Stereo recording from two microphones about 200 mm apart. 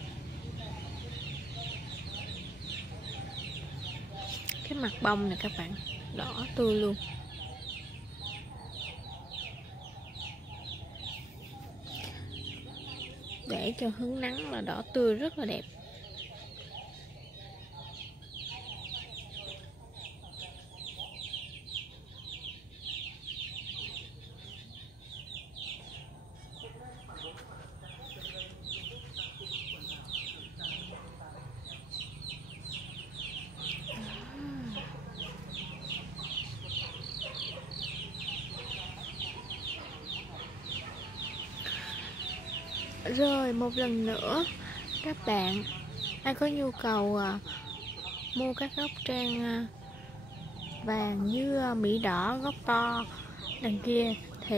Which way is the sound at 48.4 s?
5° left (ahead or behind).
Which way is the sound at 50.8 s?
15° left (ahead or behind).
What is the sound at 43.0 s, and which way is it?
Speech, 15° left (ahead or behind).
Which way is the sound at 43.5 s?
5° left (ahead or behind).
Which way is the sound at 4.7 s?
5° left (ahead or behind).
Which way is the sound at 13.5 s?
10° left (ahead or behind).